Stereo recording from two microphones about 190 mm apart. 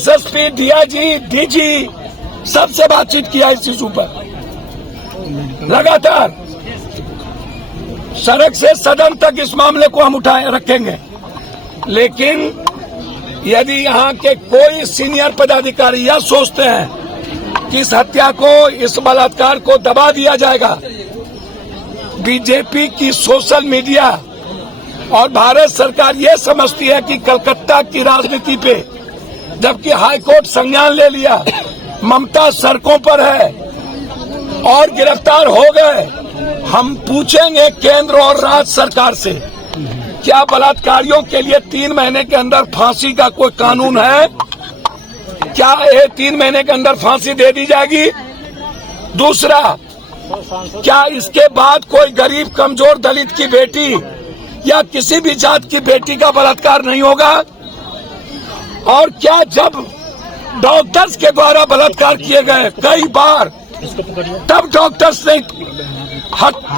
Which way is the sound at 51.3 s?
5° right (ahead or behind).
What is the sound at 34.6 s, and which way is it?
A man's voice, 15° right (ahead or behind).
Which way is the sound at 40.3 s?
Centre (ahead or behind).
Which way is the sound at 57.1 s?
5° right (ahead or behind).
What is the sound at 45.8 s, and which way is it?
Speech, centre (ahead or behind).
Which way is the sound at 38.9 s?
15° right (ahead or behind).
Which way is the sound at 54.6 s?
5° right (ahead or behind).